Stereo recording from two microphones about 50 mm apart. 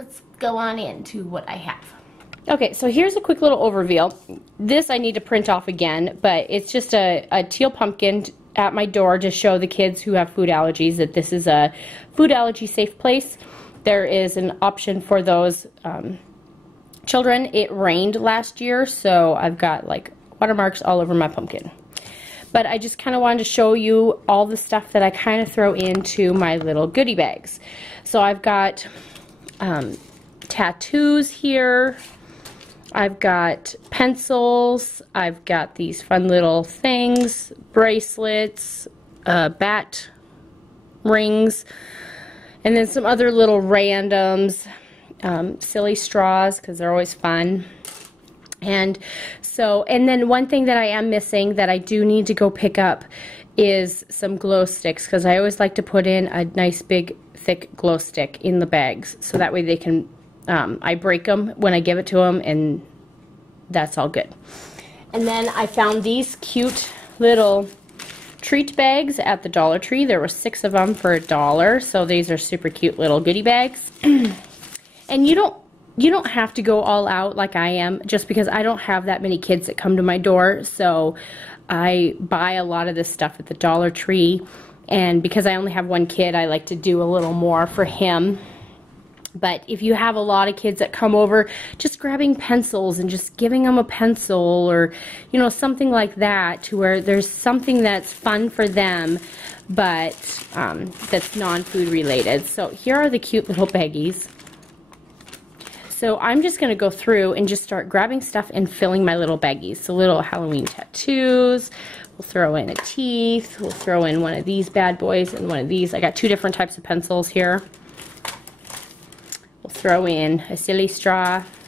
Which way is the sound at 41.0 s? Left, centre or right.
Centre.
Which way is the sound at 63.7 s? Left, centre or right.
Left.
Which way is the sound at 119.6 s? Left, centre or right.
Centre.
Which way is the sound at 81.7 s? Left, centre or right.
Left.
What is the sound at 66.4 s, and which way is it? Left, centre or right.
A woman's voice, left.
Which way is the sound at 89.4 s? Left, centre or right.
Left.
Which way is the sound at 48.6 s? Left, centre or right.
Left.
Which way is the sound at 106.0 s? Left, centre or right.
Left.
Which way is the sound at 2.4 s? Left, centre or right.
Left.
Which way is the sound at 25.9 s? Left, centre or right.
Left.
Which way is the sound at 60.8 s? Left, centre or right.
Left.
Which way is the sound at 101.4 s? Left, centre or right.
Left.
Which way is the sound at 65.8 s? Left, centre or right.
Centre.